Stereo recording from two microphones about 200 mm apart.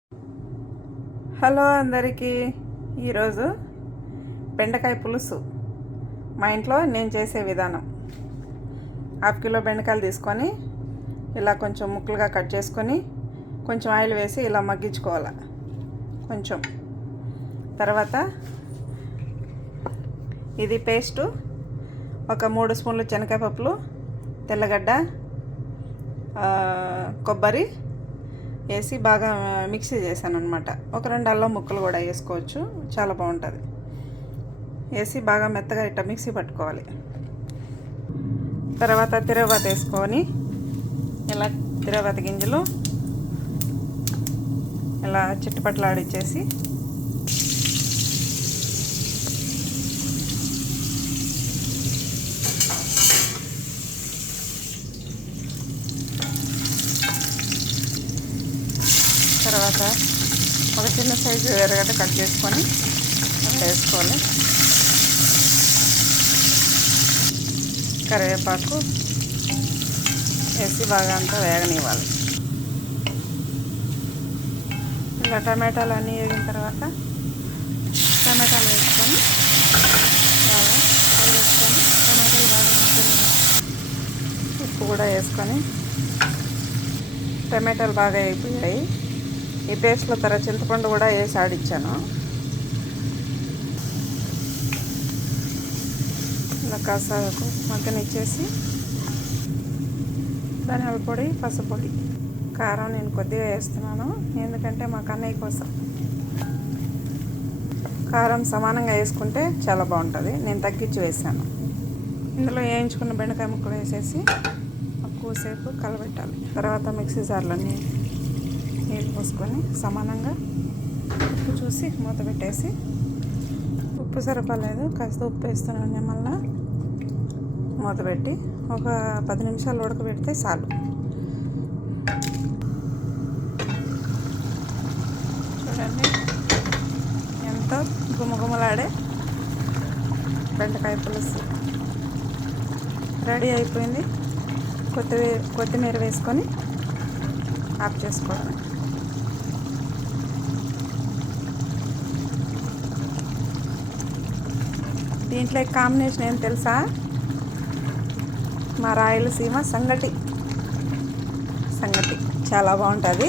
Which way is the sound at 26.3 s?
15° right (ahead or behind).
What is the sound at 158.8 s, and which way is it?
A woman's voice, 15° right (ahead or behind).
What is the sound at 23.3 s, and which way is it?
A woman's voice, 15° right (ahead or behind).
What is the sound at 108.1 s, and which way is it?
A woman's voice, 15° right (ahead or behind).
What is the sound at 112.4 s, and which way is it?
A woman's voice, 5° right (ahead or behind).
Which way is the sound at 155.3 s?
10° right (ahead or behind).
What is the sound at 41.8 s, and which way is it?
Speech, 5° right (ahead or behind).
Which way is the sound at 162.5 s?
15° right (ahead or behind).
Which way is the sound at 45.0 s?
5° right (ahead or behind).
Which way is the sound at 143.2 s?
15° right (ahead or behind).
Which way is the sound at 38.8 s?
10° right (ahead or behind).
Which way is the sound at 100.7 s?
15° right (ahead or behind).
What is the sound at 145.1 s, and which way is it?
A woman's voice, 15° right (ahead or behind).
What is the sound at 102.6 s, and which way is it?
A woman's voice, 15° right (ahead or behind).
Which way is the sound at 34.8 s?
15° right (ahead or behind).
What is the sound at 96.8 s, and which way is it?
A woman's voice, 10° right (ahead or behind).